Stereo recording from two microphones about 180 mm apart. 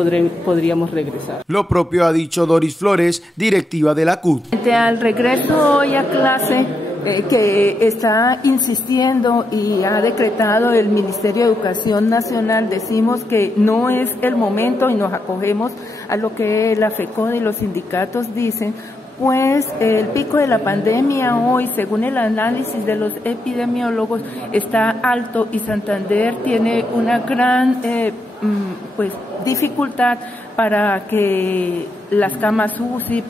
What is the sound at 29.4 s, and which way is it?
A woman's voice, 20° left (ahead or behind).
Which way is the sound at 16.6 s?
15° left (ahead or behind).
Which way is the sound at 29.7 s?
5° left (ahead or behind).